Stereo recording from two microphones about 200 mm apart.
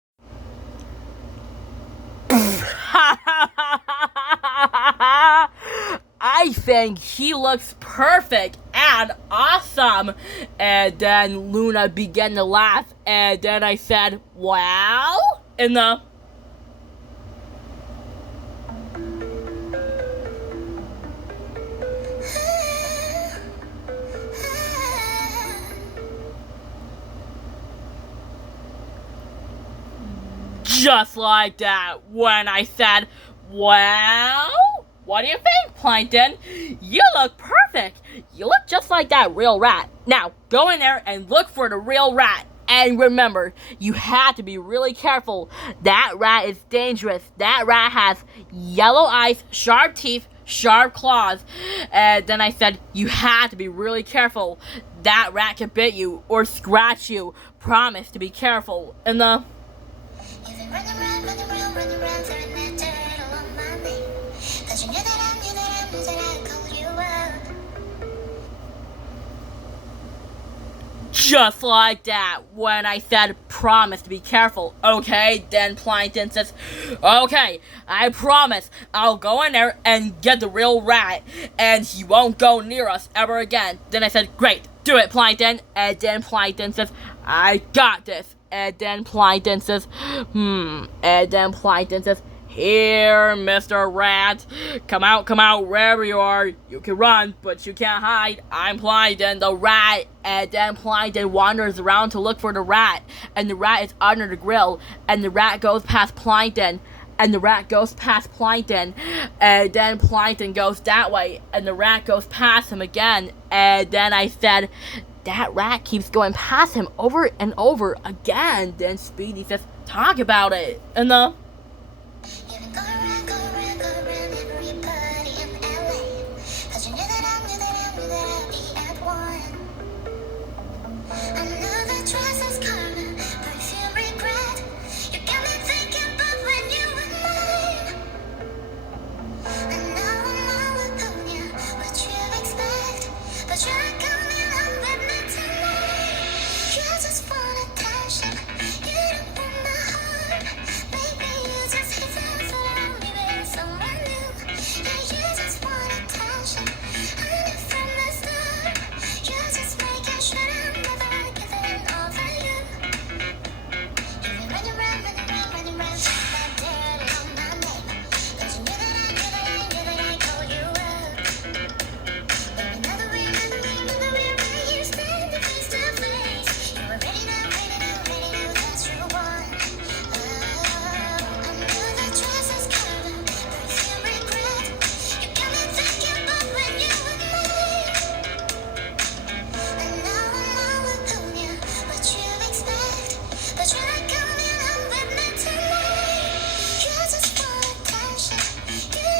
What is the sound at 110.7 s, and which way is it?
A woman's voice, 5° right (ahead or behind).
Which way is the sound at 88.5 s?
Centre (ahead or behind).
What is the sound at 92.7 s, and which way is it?
A woman's voice, centre (ahead or behind).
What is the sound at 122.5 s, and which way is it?
Music, 50° right (ahead or behind).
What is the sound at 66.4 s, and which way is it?
Music, 50° right (ahead or behind).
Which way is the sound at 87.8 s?
Centre (ahead or behind).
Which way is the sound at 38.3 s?
5° right (ahead or behind).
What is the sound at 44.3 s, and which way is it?
A woman's voice, 5° right (ahead or behind).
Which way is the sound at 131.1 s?
50° right (ahead or behind).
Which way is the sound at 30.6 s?
5° right (ahead or behind).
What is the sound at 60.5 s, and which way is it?
Music, 50° right (ahead or behind).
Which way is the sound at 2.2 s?
15° right (ahead or behind).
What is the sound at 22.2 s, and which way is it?
Music, 50° right (ahead or behind).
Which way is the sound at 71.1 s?
5° left (ahead or behind).